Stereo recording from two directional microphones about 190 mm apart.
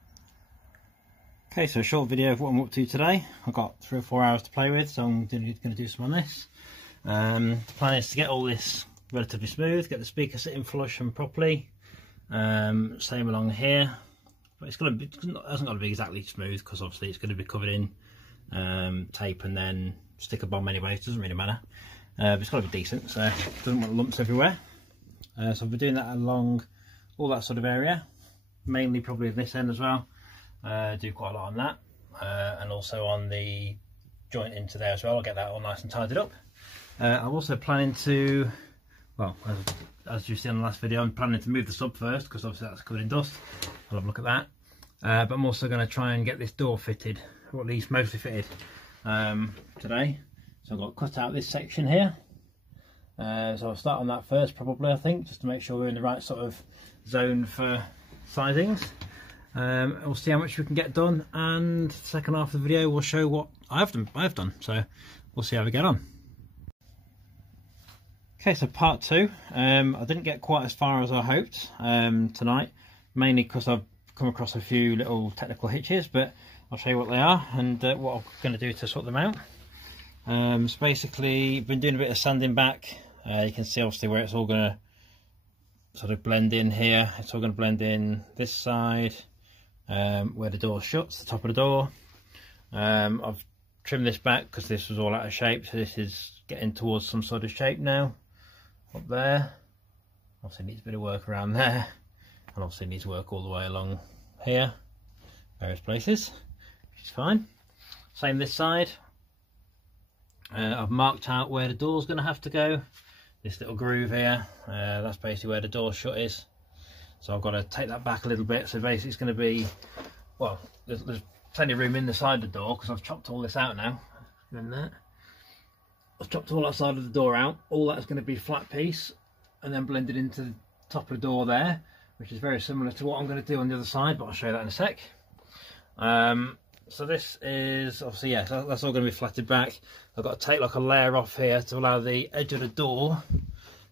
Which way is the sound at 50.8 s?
15° right (ahead or behind).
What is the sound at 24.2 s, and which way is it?
Speech, 20° right (ahead or behind).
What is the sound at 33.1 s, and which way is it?
Speech, 15° right (ahead or behind).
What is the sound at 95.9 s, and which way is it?
Speech, 10° right (ahead or behind).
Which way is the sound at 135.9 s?
10° right (ahead or behind).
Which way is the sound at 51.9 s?
35° right (ahead or behind).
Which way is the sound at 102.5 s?
25° right (ahead or behind).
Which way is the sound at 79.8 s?
20° right (ahead or behind).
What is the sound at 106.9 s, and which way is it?
Speech, 15° right (ahead or behind).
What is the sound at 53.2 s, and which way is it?
Speech, 25° right (ahead or behind).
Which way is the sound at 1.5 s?
15° right (ahead or behind).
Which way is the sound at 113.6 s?
15° right (ahead or behind).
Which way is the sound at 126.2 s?
25° right (ahead or behind).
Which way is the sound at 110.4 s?
Centre (ahead or behind).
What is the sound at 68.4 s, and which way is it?
Speech, 15° right (ahead or behind).